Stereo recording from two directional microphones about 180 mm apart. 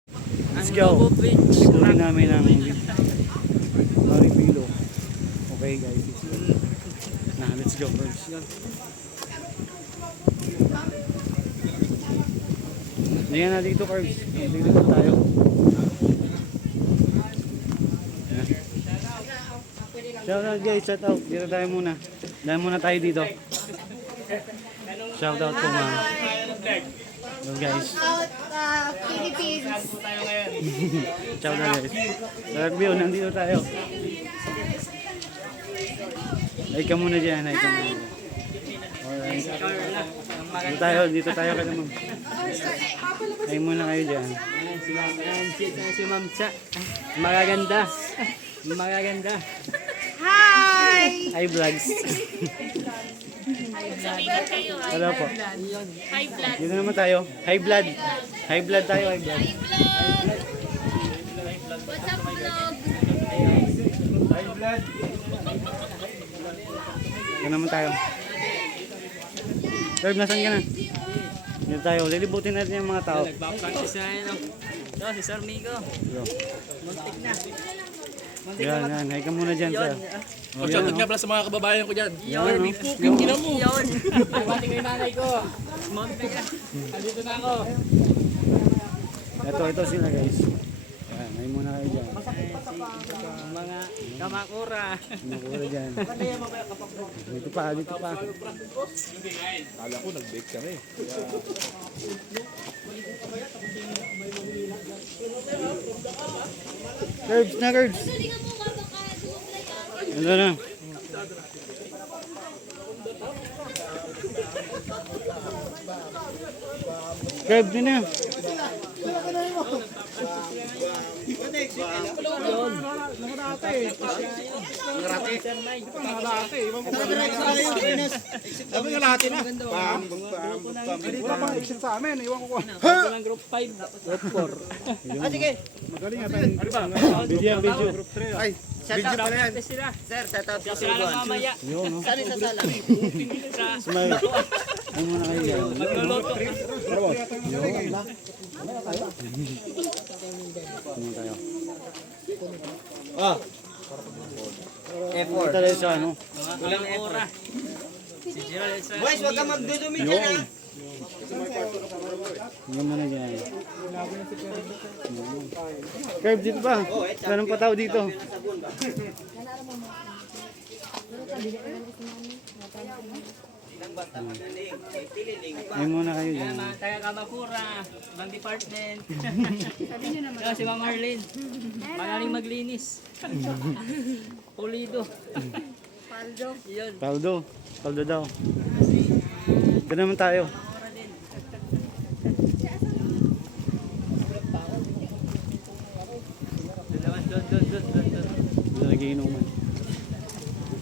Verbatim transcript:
Let's go. Siguro namin ang Maripilo. Okay guys, let's go. Nah, let's go first. Hindi na dito, Carbs. Dito na tayo. Shout out guys, shout out. Dito tayo muna. Dahil muna tayo dito. Shout out po mga. Hello guys. Shout out Philippines. Shout out guys. Rugby, nandito tayo. Ay ka muna dyan. Ay ka muna. Alright. Dito tayo, dito tayo ka naman. Ay muna kayo dyan. Si Ma'am Cha. Magaganda. Magaganda. Hi! Hi vlogs. Hello po. Hi blood. Dito naman tayo. Hi blood. Hi blood tayo. Hi blood. What's up vlog? Hi blood. Dito naman tayo. Herb, nasan ka na? Dito tayo. Lilibutin natin yung mga tao. Nag-practice na yun. Ito, si Sir Migo. Muntik na. Yan, yan. Hay ka muna dyan, sir. O, shoutout nga pala sa mga kababayan ko dyan. Yan, no? Puking ina mo. Yan. Pati ko yung nanay ko. Muntik na. Andito na ako. Ito, ito sila guys. Yan, hay muna kayo dyan. Mga kamakura. Kamakura dyan. Dito pa, dito pa. Kala ko nag-bake kami. Curbs na, curbs. Ano na? Curb din na. Sabi nga lahat na. Wala pang exit sa amin. Iwan ko ko. Group five. Group four. Ah, sige. Magaling nga tayo. Video, video. Group three. Ay, video pala yan. Sir, set out sa Sugon. Saan isa sala? Smile. Ano muna kayo yan? Magluluto. Yun. Ano tayo? Ano tayo? Ah. F four. Ito tayo sa ano? Walang ora. Boys, huwag ka magdudumi dyan ha. Hanggang muna dyan. Curb dito ba? Ganun pa tao dito. Ay muna kayo dyan. Taga Kamakura, ibang department. Sabi nyo naman. Si Ma'am Arlene, magaling maglinis. Pulido. Paldo. Paldo. Paldo daw. Ito naman tayo. Doon, doon, doon, doon. Doon nagiinuman.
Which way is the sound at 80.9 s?
40° left (ahead or behind).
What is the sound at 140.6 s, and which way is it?
Speech, 45° left (ahead or behind).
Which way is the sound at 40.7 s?
Centre (ahead or behind).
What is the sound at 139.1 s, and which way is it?
Speech, 15° left (ahead or behind).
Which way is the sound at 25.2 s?
10° right (ahead or behind).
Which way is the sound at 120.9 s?
70° left (ahead or behind).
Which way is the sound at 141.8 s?
55° left (ahead or behind).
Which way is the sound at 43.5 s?
10° right (ahead or behind).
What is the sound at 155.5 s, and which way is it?
Speech, 15° right (ahead or behind).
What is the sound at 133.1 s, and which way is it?
Speech, 40° right (ahead or behind).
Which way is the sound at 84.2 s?
10° right (ahead or behind).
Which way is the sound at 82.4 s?
15° right (ahead or behind).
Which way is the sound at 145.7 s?
35° left (ahead or behind).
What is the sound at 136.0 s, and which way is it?
Speech, 15° right (ahead or behind).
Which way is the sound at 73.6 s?
25° left (ahead or behind).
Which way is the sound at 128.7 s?
40° left (ahead or behind).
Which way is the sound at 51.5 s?
20° left (ahead or behind).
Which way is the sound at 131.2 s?
15° right (ahead or behind).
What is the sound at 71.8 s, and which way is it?
Speech, 10° right (ahead or behind).